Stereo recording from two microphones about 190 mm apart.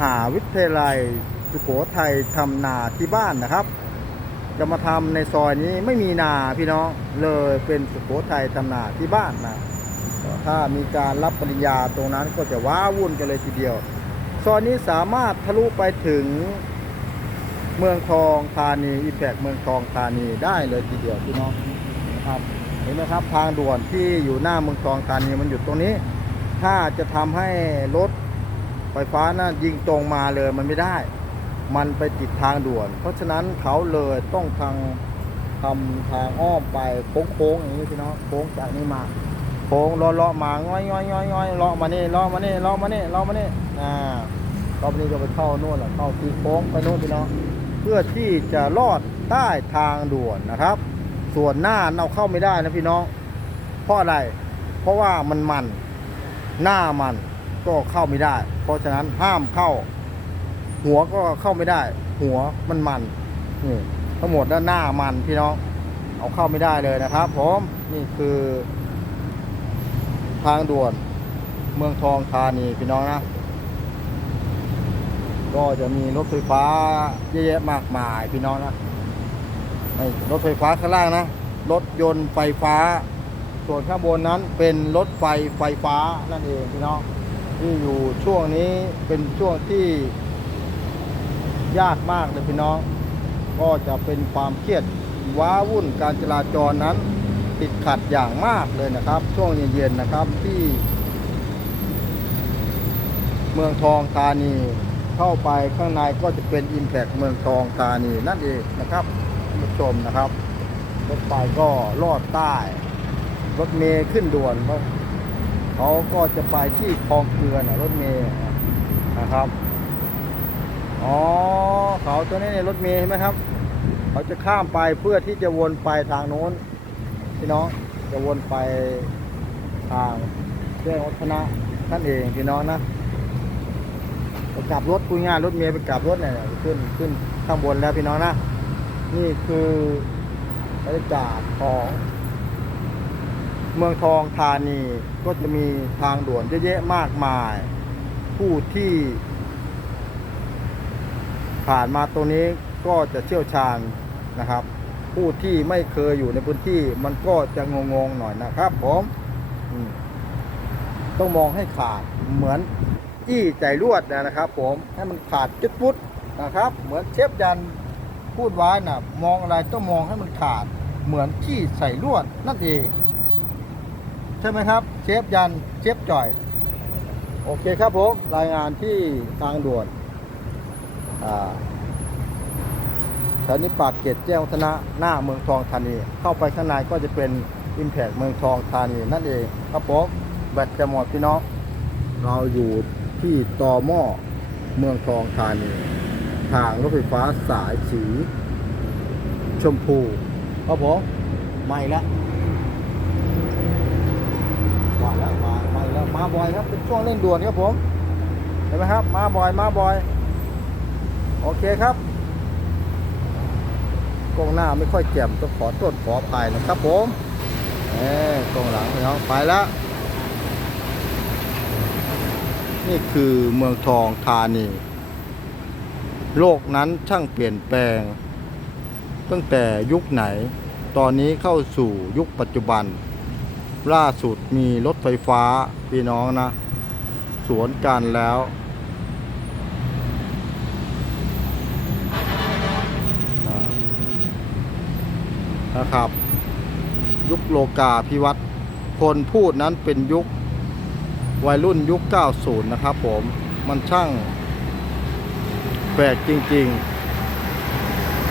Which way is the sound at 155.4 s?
10° right (ahead or behind).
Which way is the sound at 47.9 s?
15° right (ahead or behind).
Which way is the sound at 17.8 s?
15° right (ahead or behind).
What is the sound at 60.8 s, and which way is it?
Speech, 25° right (ahead or behind).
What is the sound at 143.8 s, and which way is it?
Speech, 10° right (ahead or behind).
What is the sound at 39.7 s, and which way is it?
Speech, 10° right (ahead or behind).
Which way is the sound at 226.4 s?
5° left (ahead or behind).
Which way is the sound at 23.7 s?
10° right (ahead or behind).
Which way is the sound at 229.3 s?
5° left (ahead or behind).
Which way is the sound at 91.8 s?
5° right (ahead or behind).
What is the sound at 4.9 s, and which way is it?
Speech, 10° right (ahead or behind).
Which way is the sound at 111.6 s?
15° right (ahead or behind).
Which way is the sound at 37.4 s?
25° right (ahead or behind).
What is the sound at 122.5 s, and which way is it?
Speech, 5° right (ahead or behind).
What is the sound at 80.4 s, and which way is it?
Speech, 5° right (ahead or behind).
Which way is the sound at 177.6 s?
20° right (ahead or behind).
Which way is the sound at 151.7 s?
15° right (ahead or behind).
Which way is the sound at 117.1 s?
20° right (ahead or behind).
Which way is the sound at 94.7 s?
5° right (ahead or behind).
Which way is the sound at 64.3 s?
15° right (ahead or behind).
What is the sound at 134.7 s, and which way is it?
Speech, 15° right (ahead or behind).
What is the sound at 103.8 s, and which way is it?
Speech, centre (ahead or behind).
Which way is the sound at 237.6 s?
5° right (ahead or behind).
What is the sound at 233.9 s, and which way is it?
Speech, centre (ahead or behind).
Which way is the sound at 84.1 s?
Centre (ahead or behind).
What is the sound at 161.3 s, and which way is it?
Speech, 20° right (ahead or behind).